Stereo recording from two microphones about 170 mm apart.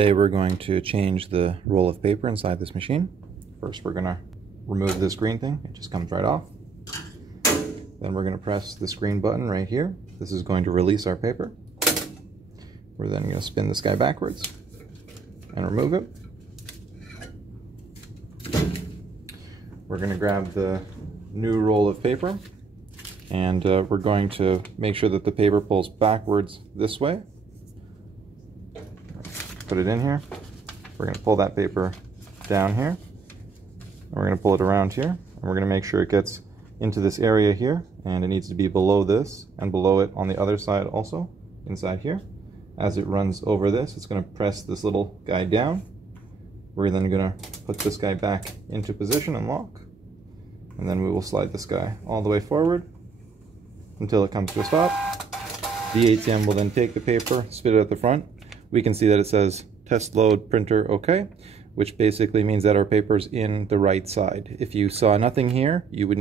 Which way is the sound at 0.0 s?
35° right (ahead or behind).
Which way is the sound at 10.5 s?
35° right (ahead or behind).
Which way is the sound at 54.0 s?
25° right (ahead or behind).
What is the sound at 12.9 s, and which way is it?
Speech, 25° right (ahead or behind).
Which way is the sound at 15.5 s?
25° right (ahead or behind).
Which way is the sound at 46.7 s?
25° right (ahead or behind).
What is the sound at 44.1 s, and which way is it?
Speech, 20° right (ahead or behind).